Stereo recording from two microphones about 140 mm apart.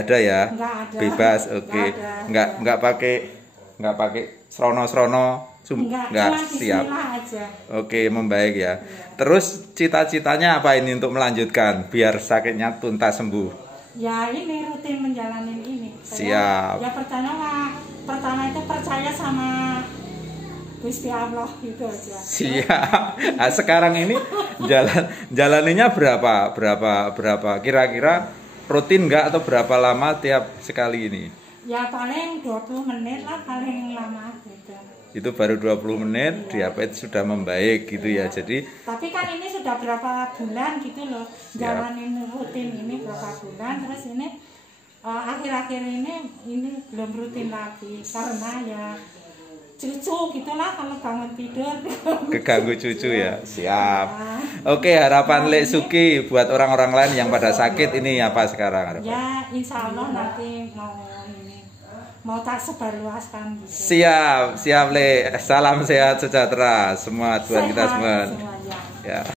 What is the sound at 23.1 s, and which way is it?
A man's voice, centre (ahead or behind).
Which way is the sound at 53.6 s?
15° right (ahead or behind).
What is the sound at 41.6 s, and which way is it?
A man's voice, 5° right (ahead or behind).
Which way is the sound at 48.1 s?
5° right (ahead or behind).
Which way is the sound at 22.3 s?
Centre (ahead or behind).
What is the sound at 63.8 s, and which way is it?
Speech, 5° right (ahead or behind).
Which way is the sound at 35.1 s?
Centre (ahead or behind).